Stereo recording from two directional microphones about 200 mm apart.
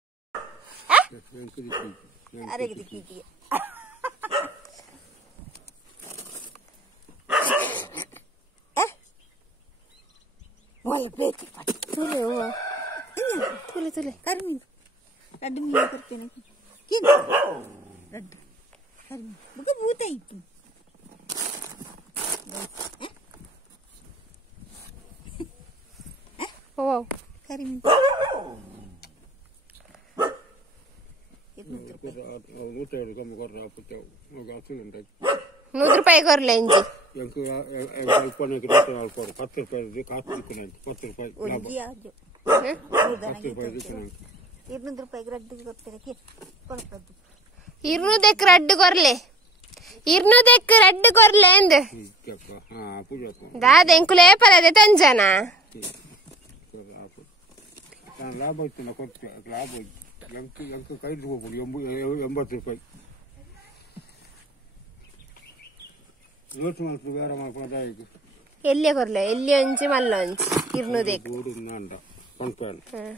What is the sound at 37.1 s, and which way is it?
Speech, 50° left (ahead or behind).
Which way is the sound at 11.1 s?
10° left (ahead or behind).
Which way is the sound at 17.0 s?
10° right (ahead or behind).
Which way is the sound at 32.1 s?
50° left (ahead or behind).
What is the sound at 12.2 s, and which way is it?
Chicken, 20° left (ahead or behind).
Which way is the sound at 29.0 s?
55° left (ahead or behind).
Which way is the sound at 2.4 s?
Centre (ahead or behind).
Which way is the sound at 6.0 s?
15° left (ahead or behind).